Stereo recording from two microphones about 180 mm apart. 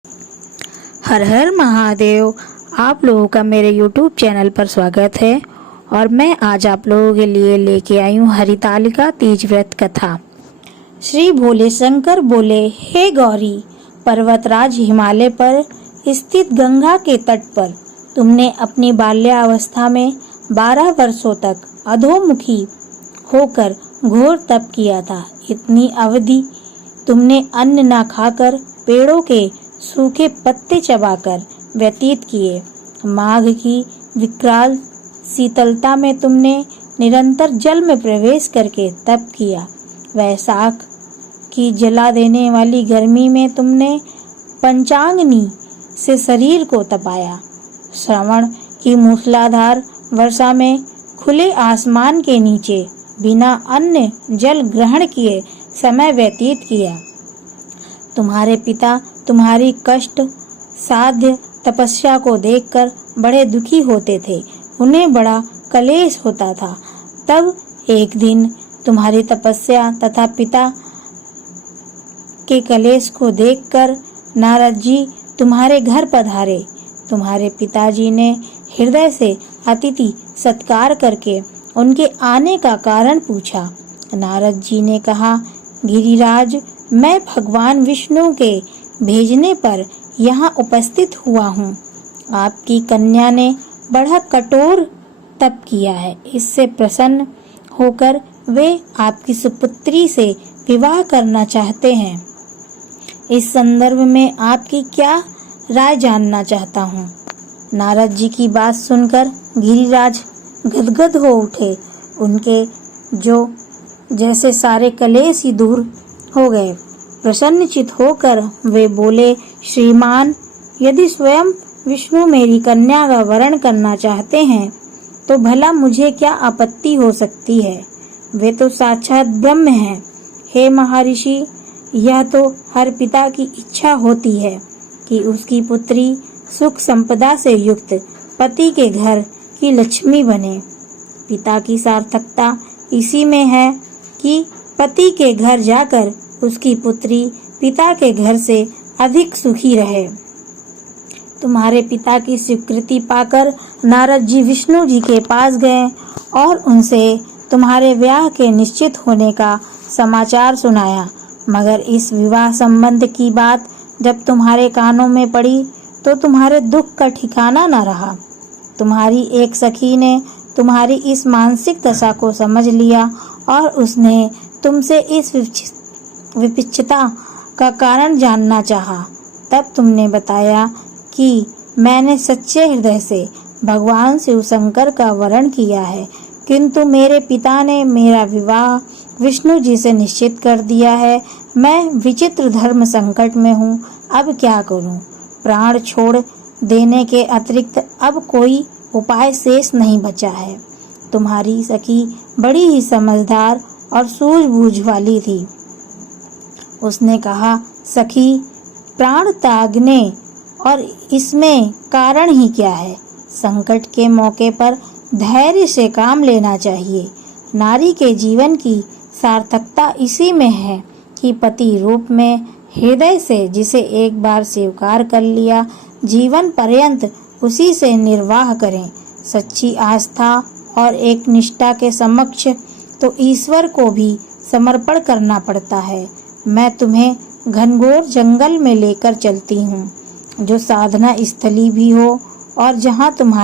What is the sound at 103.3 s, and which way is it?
A woman's voice, 45° right (ahead or behind).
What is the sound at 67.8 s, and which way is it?
A woman's voice, 40° right (ahead or behind).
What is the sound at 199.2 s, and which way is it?
A woman's voice, 40° right (ahead or behind).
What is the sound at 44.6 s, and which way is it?
A woman's voice, 35° right (ahead or behind).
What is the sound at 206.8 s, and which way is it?
A woman's voice, 40° right (ahead or behind).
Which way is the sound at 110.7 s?
35° right (ahead or behind).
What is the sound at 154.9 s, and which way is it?
Speech, 30° right (ahead or behind).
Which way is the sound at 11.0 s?
40° right (ahead or behind).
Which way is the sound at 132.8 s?
35° right (ahead or behind).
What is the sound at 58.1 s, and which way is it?
A woman's voice, 35° right (ahead or behind).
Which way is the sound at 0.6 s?
60° right (ahead or behind).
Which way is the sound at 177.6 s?
40° right (ahead or behind).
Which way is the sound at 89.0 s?
45° right (ahead or behind).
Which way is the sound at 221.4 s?
45° right (ahead or behind).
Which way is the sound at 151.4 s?
30° right (ahead or behind).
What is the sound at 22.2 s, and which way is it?
Speech, 30° right (ahead or behind).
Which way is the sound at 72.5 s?
40° right (ahead or behind).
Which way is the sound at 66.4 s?
40° right (ahead or behind).